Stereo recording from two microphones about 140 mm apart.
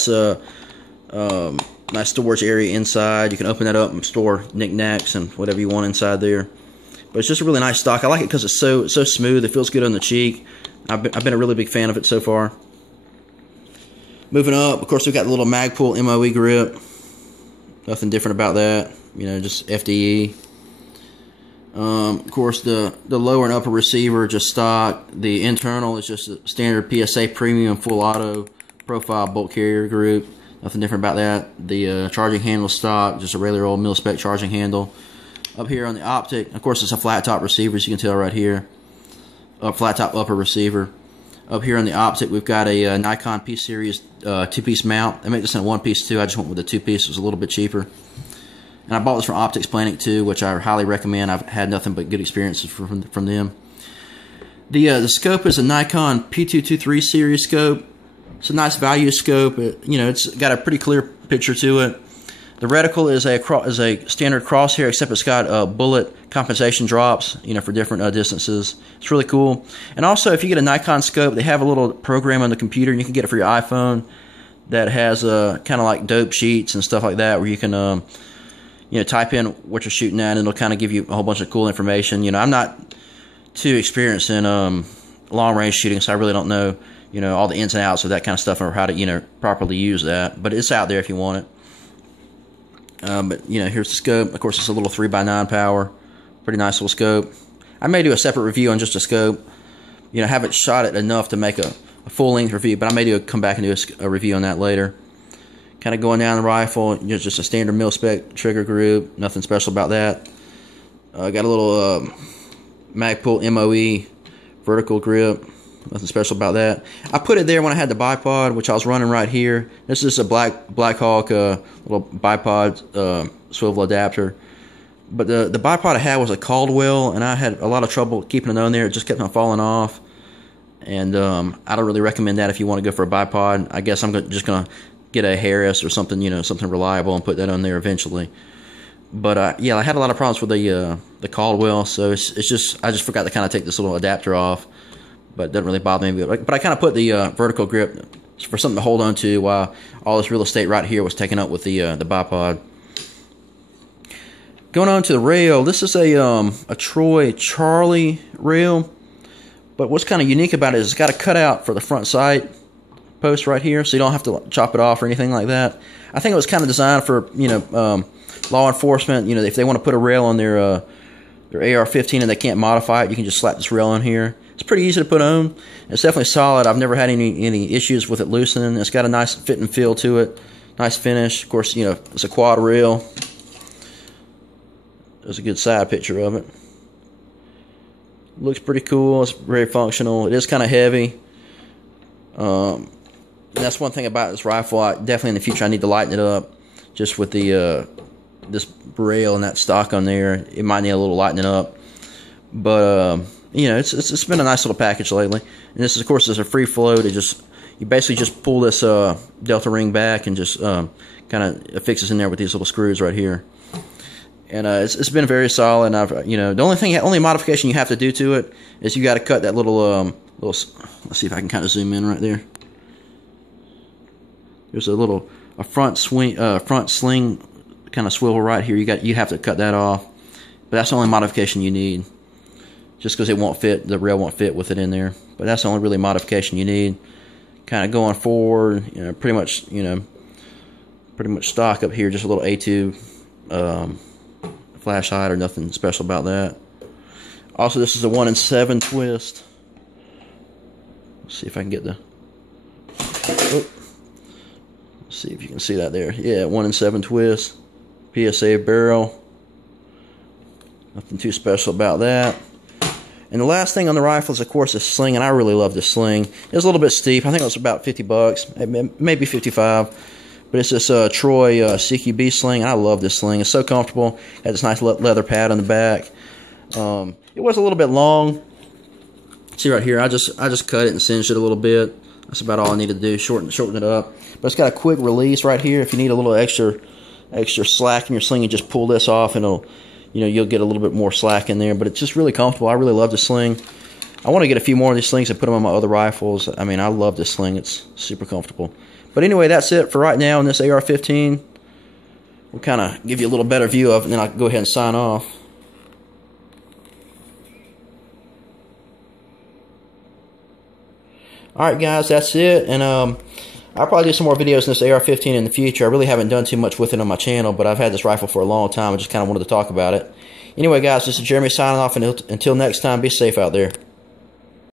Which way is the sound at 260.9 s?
10° right (ahead or behind).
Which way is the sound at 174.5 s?
10° right (ahead or behind).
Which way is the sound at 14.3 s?
Centre (ahead or behind).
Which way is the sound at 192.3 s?
5° right (ahead or behind).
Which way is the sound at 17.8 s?
Centre (ahead or behind).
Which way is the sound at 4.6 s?
10° left (ahead or behind).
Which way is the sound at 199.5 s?
10° right (ahead or behind).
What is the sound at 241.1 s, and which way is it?
Speech, 10° left (ahead or behind).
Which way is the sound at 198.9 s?
30° right (ahead or behind).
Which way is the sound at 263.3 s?
10° right (ahead or behind).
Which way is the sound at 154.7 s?
5° right (ahead or behind).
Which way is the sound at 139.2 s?
5° right (ahead or behind).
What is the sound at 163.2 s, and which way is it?
Speech, centre (ahead or behind).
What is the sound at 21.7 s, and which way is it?
Speech, 5° left (ahead or behind).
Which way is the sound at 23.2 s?
Centre (ahead or behind).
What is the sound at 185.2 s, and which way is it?
Speech, 5° right (ahead or behind).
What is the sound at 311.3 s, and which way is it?
Speech, centre (ahead or behind).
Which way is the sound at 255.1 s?
5° right (ahead or behind).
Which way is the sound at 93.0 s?
5° right (ahead or behind).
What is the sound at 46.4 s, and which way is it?
Speech, 5° right (ahead or behind).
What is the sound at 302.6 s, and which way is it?
Speech, centre (ahead or behind).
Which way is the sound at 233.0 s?
5° right (ahead or behind).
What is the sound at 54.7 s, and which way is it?
Speech, 5° right (ahead or behind).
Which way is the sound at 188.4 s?
5° right (ahead or behind).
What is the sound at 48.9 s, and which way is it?
Speech, centre (ahead or behind).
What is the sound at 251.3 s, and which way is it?
Speech, centre (ahead or behind).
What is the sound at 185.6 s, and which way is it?
Speech, centre (ahead or behind).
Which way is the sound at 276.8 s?
15° left (ahead or behind).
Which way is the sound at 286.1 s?
Centre (ahead or behind).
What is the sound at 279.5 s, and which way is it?
Speech, 5° right (ahead or behind).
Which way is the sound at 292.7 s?
Centre (ahead or behind).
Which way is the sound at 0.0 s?
Centre (ahead or behind).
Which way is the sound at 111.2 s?
5° right (ahead or behind).